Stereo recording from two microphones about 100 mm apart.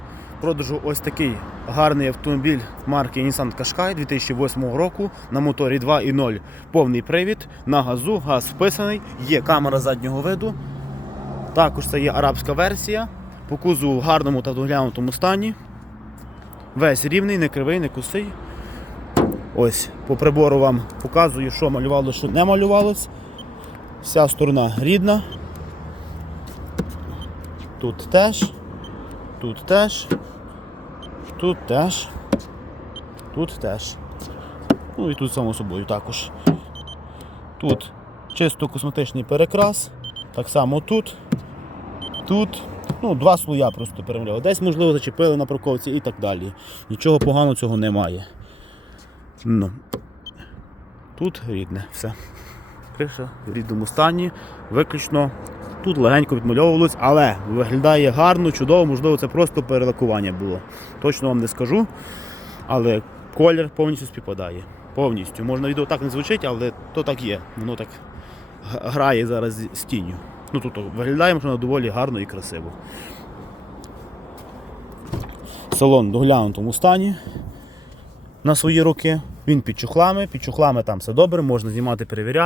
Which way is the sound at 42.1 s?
80° right.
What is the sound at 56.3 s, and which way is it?
Speech, 25° right (ahead or behind).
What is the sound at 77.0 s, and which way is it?
Speech, 45° right (ahead or behind).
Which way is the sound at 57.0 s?
10° right (ahead or behind).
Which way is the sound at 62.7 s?
20° right (ahead or behind).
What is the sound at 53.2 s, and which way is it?
Speech, 30° right (ahead or behind).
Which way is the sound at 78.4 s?
45° right (ahead or behind).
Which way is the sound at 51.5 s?
10° left (ahead or behind).